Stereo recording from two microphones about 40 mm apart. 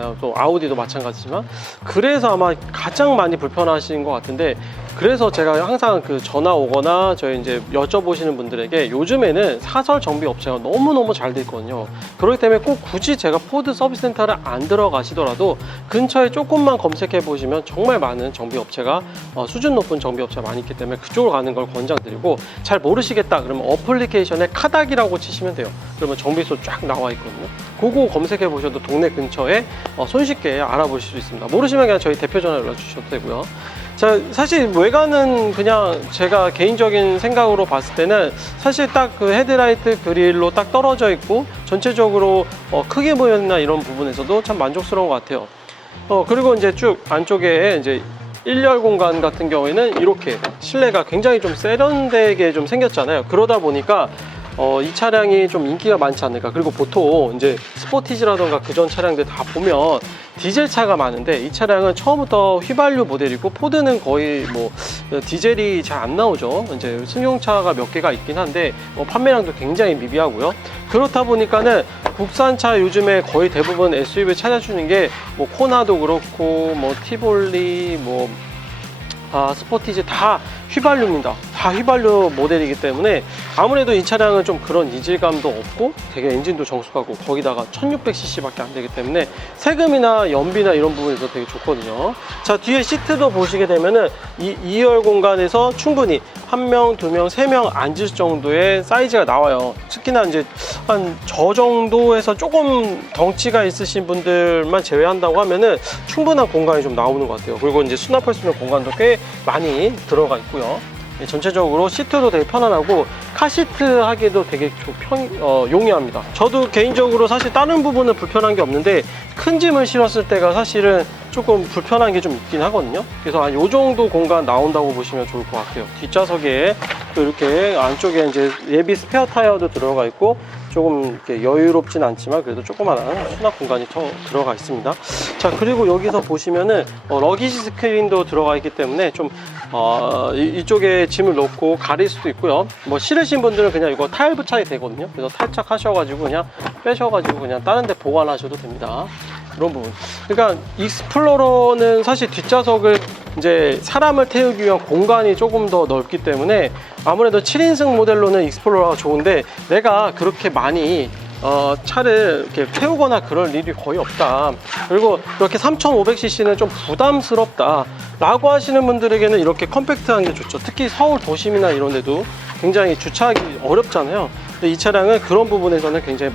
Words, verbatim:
또 아우디도 마찬가지지만, 그래서 아마 가장 많이 불편하신 것 같은데, 그래서 제가 항상 그 전화 오거나 저희 이제 여쭤보시는 분들에게 요즘에는 사설 정비 업체가 너무너무 잘 돼 있거든요. 그렇기 때문에 꼭 굳이 제가 포드 서비스 센터를 안 들어가시더라도 근처에 조금만 검색해 보시면 정말 많은 정비 업체가 어, 수준 높은 정비 업체가 많이 있기 때문에 그쪽으로 가는 걸 권장드리고, 잘 모르시겠다 그러면 어플리케이션에 카닥이라고 치시면 돼요. 그러면 정비소 쫙 나와 있거든요. 그거 검색해 보셔도 동네 근처에 어, 손쉽게 알아보실 수 있습니다. 모르시면 그냥 저희 대표 전화 연락 주셔도 되고요. 자, 사실 외관은 그냥 제가 개인적인 생각으로 봤을 때는 사실 딱 그 헤드라이트 그릴로 딱 떨어져 있고, 전체적으로 어, 크게 보였나 이런 부분에서도 참 만족스러운 것 같아요. 어, 그리고 이제 쭉 안쪽에 이제 일열 공간 같은 경우에는 이렇게 실내가 굉장히 좀 세련되게 좀 생겼잖아요. 그러다 보니까 어, 이 차량이 좀 인기가 많지 않을까. 그리고 보통 이제 스포티지라던가 그전 차량들 다 보면 디젤 차가 많은데, 이 차량은 처음부터 휘발유 모델이고, 포드는 거의 뭐 디젤이 잘 안 나오죠. 이제 승용차가 몇 개가 있긴 한데 뭐 판매량도 굉장히 미비하고요. 그렇다 보니까는 국산차 요즘에 거의 대부분 에스유브이 찾아주는 게 뭐 코나도 그렇고, 뭐 티볼리, 뭐 아, 스포티지 다 휘발유입니다. 다 휘발유 모델이기 때문에 아무래도 이 차량은 좀 그런 이질감도 없고 되게 엔진도 정숙하고, 거기다가 천육백 씨씨 밖에 안 되기 때문에 세금이나 연비나 이런 부분에서 되게 좋거든요. 자, 뒤에 시트도 보시게 되면은 이 이열 공간에서 충분히 한 명, 두 명, 세 명 앉을 정도의 사이즈가 나와요. 특히나 이제 한 저 정도에서 조금 덩치가 있으신 분들만 제외한다고 하면은 충분한 공간이 좀 나오는 것 같아요. 그리고 이제 수납할 수 있는 공간도 꽤 많이 들어가 있고요. 전체적으로 시트도 되게 편안하고, 카시트 하기도 되게 편, 어, 용이합니다. 저도 개인적으로 사실 다른 부분은 불편한 게 없는데, 큰 짐을 실었을 때가 사실은 조금 불편한 게 좀 있긴 하거든요. 그래서 한 요 정도 공간 나온다고 보시면 좋을 것 같아요. 뒷좌석에 또 이렇게 안쪽에 이제 예비 스페어 타이어도 들어가 있고, 조금 이렇게 여유롭진 않지만 그래도 조그마한 수납 공간이 더 들어가 있습니다. 자, 그리고 여기서 보시면은 어, 러기지 스크린도 들어가 있기 때문에 좀 어, 이, 이쪽에 짐을 놓고 가릴 수도 있고요. 뭐 싫으신 분들은 그냥 이거 타일 부착이 되거든요. 그래서 탈착하셔가지고 그냥 빼셔가지고 그냥 다른 데 보관하셔도 됩니다. 그런 부분. 그러니까 익스플로러는 사실 뒷좌석을 이제 사람을 태우기 위한 공간이 조금 더 넓기 때문에 아무래도 칠 인승 모델로는 익스플로러가 좋은데, 내가 그렇게 많이 어, 차를 이렇게 태우거나 그럴 일이 거의 없다, 그리고 이렇게 삼천오백 씨씨는 좀 부담스럽다 라고 하시는 분들에게는 이렇게 컴팩트한 게 좋죠. 특히 서울 도심이나 이런 데도 굉장히 주차하기 어렵잖아요. 근데 이 차량은 그런 부분에서는 굉장히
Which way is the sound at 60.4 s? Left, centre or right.
Centre.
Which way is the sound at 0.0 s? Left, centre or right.
Centre.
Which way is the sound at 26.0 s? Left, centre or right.
Right.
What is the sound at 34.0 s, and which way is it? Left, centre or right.
Speech, centre.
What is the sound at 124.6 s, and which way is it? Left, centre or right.
Speech, right.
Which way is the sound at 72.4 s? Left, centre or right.
Centre.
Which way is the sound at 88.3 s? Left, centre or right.
Right.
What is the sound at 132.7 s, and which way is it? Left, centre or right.
Speech, centre.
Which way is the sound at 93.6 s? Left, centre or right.
Centre.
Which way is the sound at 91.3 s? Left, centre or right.
Centre.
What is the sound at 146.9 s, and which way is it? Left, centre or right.
Speech, right.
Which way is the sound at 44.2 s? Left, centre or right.
Centre.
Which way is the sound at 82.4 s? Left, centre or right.
Centre.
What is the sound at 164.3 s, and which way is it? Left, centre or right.
Speech, centre.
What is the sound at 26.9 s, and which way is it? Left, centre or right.
Speech, right.